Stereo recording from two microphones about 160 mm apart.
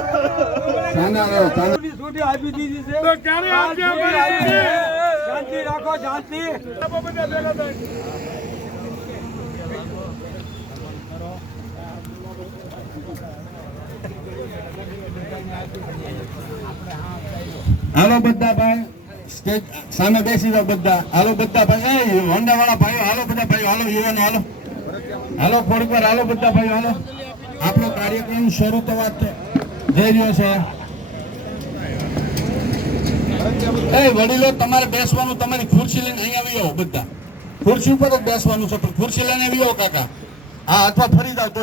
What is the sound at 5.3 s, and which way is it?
Speech, centre (ahead or behind).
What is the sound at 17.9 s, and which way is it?
A man's voice, 60° left (ahead or behind).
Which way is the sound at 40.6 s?
25° left (ahead or behind).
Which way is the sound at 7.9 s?
70° right (ahead or behind).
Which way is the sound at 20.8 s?
50° left (ahead or behind).